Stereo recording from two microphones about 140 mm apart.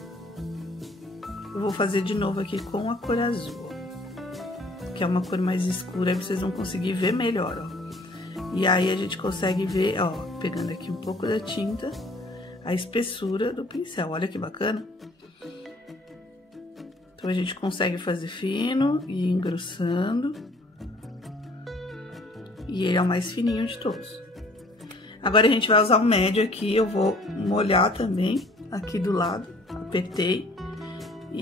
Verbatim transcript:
Eu vou fazer de novo aqui com a cor azul, ó, que é uma cor mais escura, aí vocês vão conseguir ver melhor, ó. E aí, a gente consegue ver, ó, pegando aqui um pouco da tinta, a espessura do pincel. Olha que bacana. Então, a gente consegue fazer fino e ir engrossando. E ele é o mais fininho de todos. Agora, a gente vai usar o médio aqui, eu vou molhar também aqui do lado, apertei.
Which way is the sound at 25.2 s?
35° left (ahead or behind).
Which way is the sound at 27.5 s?
40° left (ahead or behind).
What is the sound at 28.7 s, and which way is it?
Speech, 25° left (ahead or behind).